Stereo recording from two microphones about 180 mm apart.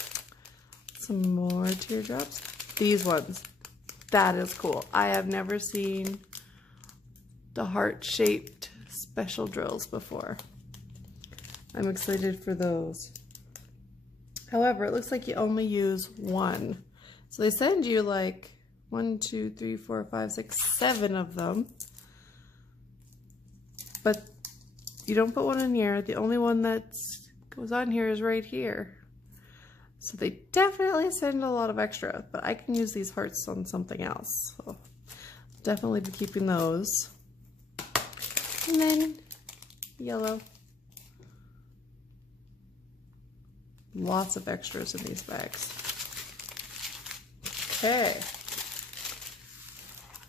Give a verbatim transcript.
Some more teardrops. These ones. That is cool. I have never seen the heart-shaped special drills before. I'm excited for those. However, it looks like you only use one. So they send you like one, two, three, four, five, six, seven of them. But you don't put one in here. The only one that goes on here is right here. So they definitely send a lot of extra, but I can use these hearts on something else. So definitely be keeping those. And then yellow. Lots of extras in these bags. Okay.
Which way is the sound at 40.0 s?
15° left (ahead or behind).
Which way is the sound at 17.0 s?
25° left (ahead or behind).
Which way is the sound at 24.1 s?
15° left (ahead or behind).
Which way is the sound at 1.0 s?
20° left (ahead or behind).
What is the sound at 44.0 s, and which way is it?
Speech, 20° left (ahead or behind).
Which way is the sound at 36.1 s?
20° left (ahead or behind).